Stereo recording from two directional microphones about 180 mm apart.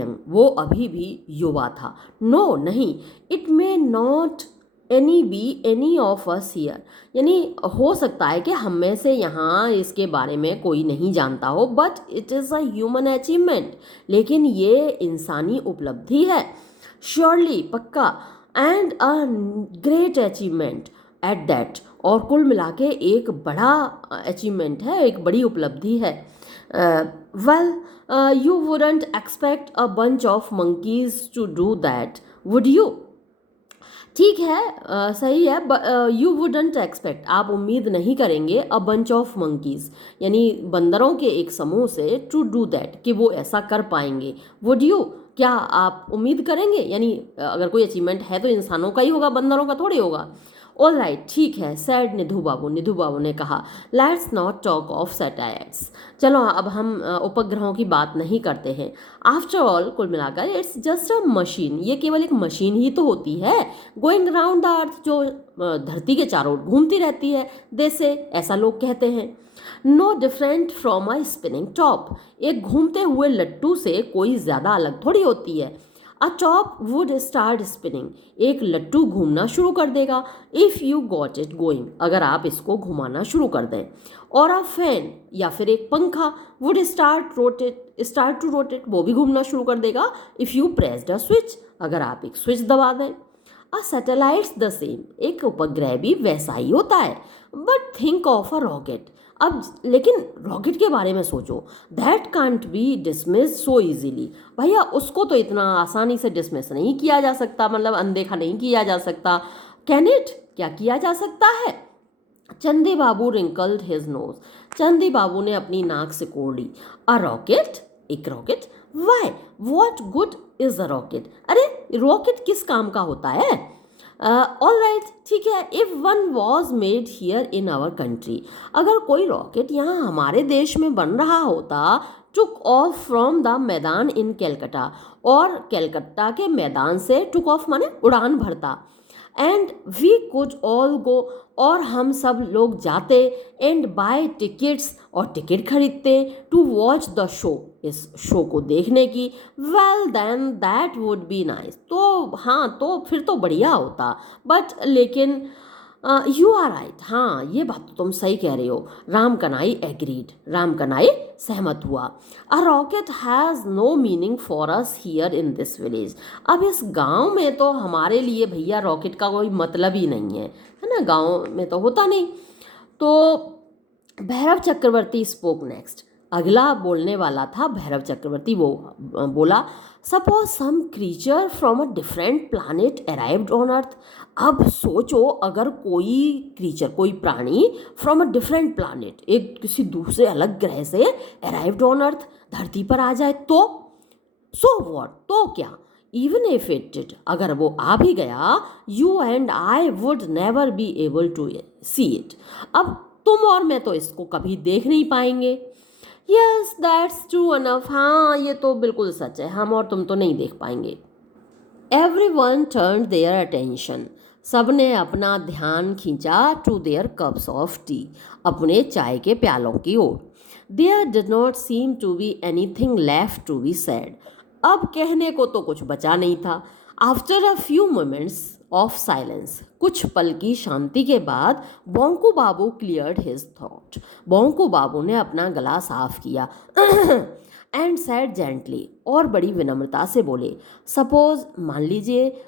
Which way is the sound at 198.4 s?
35° left (ahead or behind).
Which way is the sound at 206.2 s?
30° left (ahead or behind).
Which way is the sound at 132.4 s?
25° left (ahead or behind).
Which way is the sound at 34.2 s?
25° left (ahead or behind).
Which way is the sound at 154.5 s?
30° left (ahead or behind).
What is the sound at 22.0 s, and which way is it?
A child's voice, 30° left (ahead or behind).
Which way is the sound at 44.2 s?
30° left (ahead or behind).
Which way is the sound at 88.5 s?
40° left (ahead or behind).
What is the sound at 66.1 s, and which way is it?
A woman's voice, 30° left (ahead or behind).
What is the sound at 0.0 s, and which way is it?
A woman's voice, 30° left (ahead or behind).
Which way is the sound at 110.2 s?
25° left (ahead or behind).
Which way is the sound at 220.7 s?
40° left (ahead or behind).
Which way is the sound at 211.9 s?
35° left (ahead or behind).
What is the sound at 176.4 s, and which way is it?
A woman's voice, 30° left (ahead or behind).